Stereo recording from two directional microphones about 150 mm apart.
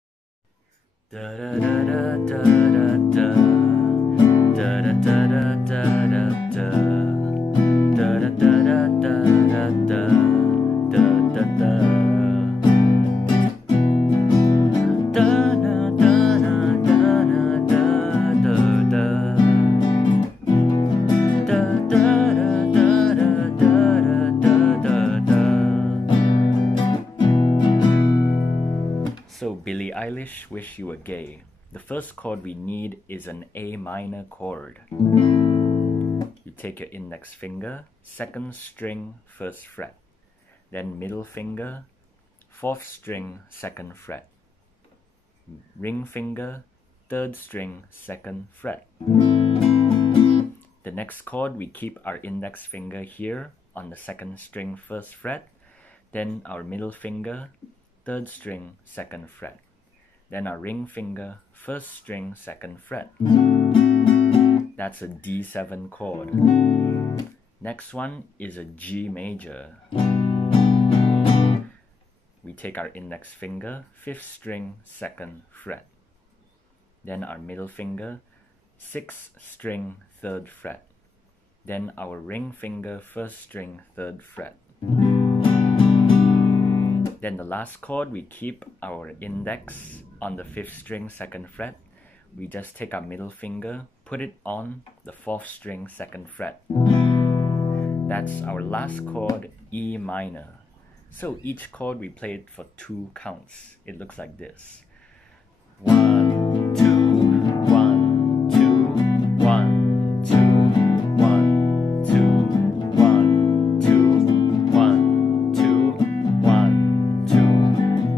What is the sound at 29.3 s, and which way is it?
Speech, centre (ahead or behind).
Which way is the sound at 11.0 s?
5° left (ahead or behind).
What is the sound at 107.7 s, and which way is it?
Music, 10° left (ahead or behind).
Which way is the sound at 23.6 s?
5° left (ahead or behind).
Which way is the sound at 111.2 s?
10° left (ahead or behind).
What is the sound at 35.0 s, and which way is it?
Music, 30° left (ahead or behind).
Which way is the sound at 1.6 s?
10° left (ahead or behind).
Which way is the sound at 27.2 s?
30° left (ahead or behind).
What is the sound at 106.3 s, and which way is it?
Music, 25° left (ahead or behind).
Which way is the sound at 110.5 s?
30° left (ahead or behind).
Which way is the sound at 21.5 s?
5° left (ahead or behind).